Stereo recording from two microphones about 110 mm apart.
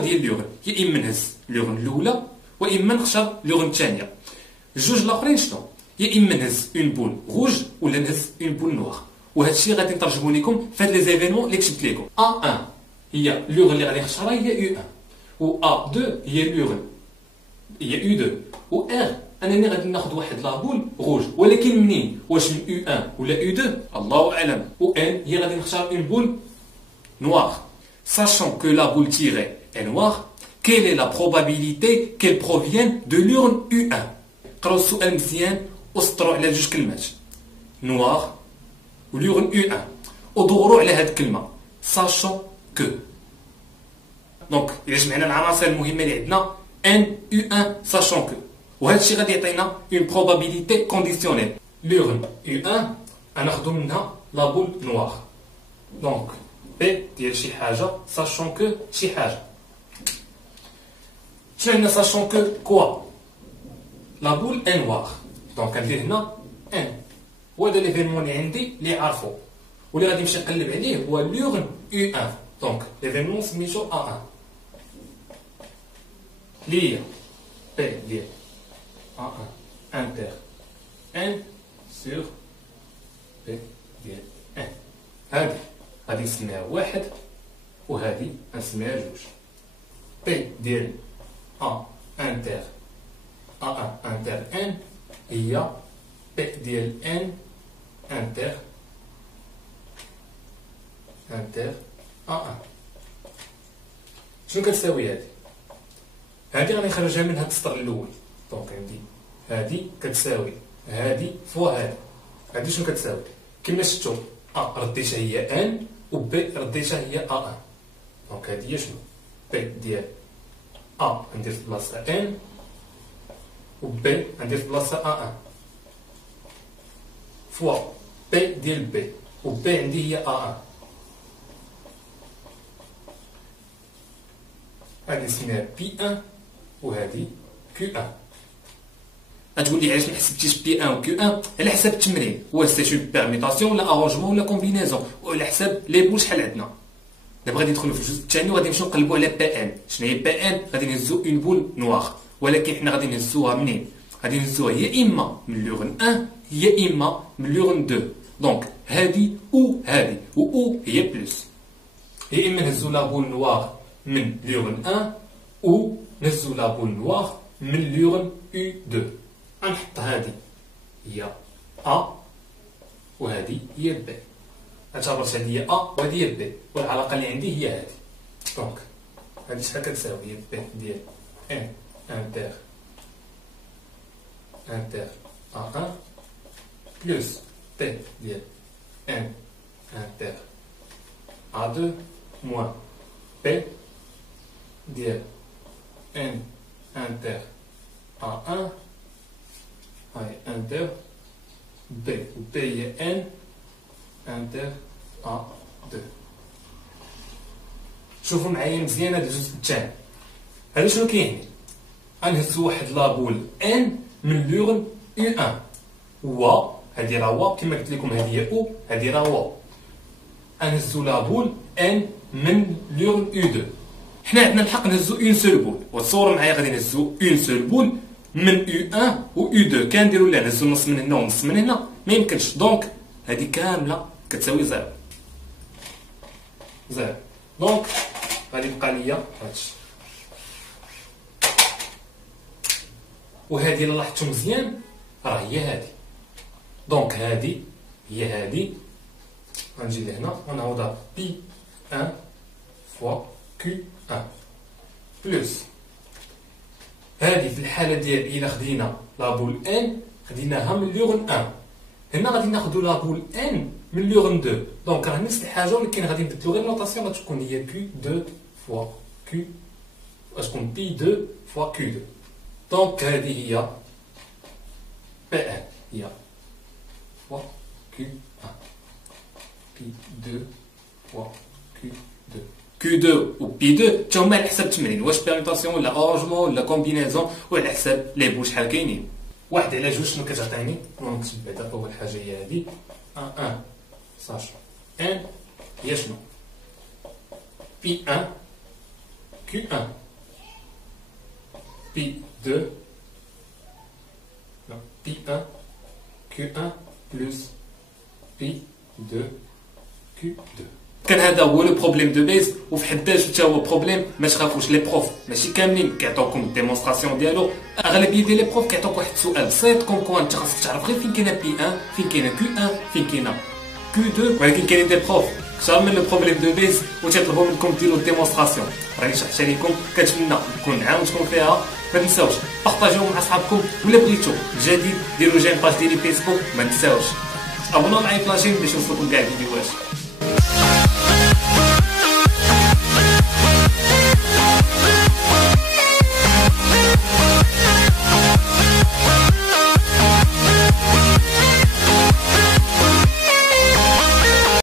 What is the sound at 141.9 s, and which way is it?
Speech, 5° left (ahead or behind).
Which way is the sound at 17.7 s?
Centre (ahead or behind).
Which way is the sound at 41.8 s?
15° left (ahead or behind).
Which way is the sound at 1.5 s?
15° left (ahead or behind).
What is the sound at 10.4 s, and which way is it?
Speech, centre (ahead or behind).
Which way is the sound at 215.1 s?
15° left (ahead or behind).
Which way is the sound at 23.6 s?
Centre (ahead or behind).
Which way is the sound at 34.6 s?
10° left (ahead or behind).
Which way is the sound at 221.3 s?
Centre (ahead or behind).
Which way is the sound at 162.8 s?
25° left (ahead or behind).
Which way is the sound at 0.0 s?
10° left (ahead or behind).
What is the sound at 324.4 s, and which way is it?
A man's voice, 5° left (ahead or behind).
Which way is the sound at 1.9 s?
Centre (ahead or behind).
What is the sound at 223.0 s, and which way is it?
Speech, 5° left (ahead or behind).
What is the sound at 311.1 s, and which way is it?
A man's voice, 5° left (ahead or behind).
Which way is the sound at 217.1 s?
Centre (ahead or behind).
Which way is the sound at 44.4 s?
10° left (ahead or behind).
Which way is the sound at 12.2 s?
Centre (ahead or behind).